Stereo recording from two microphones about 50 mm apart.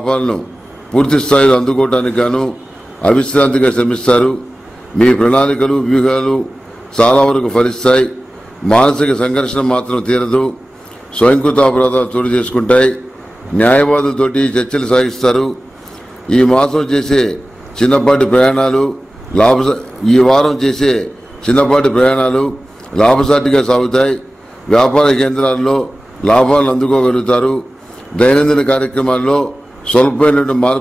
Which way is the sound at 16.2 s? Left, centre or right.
Centre.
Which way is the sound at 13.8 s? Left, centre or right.
Centre.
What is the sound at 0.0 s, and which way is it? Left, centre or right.
A man's voice, centre.